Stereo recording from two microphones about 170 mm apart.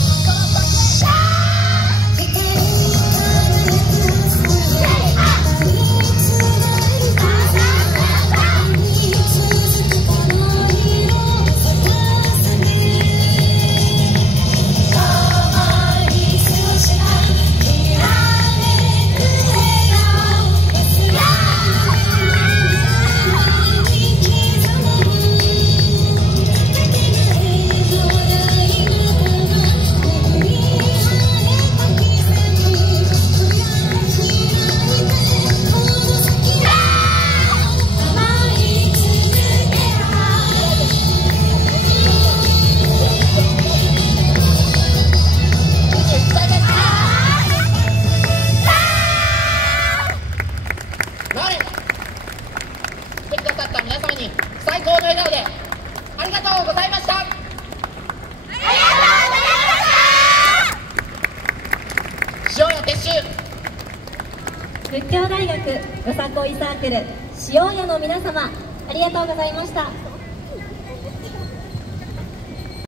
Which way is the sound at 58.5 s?
65° right (ahead or behind).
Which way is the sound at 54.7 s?
10° right (ahead or behind).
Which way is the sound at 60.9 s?
70° right (ahead or behind).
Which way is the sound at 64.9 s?
10° left (ahead or behind).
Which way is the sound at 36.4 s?
25° left (ahead or behind).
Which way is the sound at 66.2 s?
15° left (ahead or behind).